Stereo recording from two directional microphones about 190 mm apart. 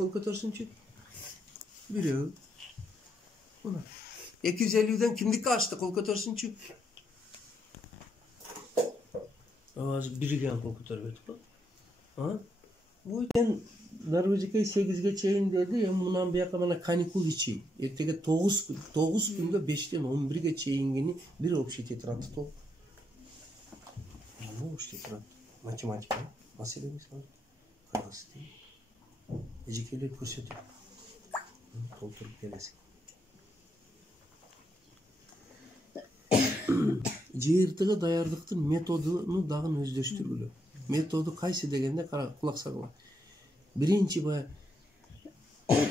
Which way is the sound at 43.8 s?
20° right (ahead or behind).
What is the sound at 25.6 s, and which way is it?
Speech, 15° right (ahead or behind).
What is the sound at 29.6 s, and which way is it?
Speech, 15° right (ahead or behind).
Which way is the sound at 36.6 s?
15° right (ahead or behind).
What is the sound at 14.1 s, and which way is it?
Speech, 15° right (ahead or behind).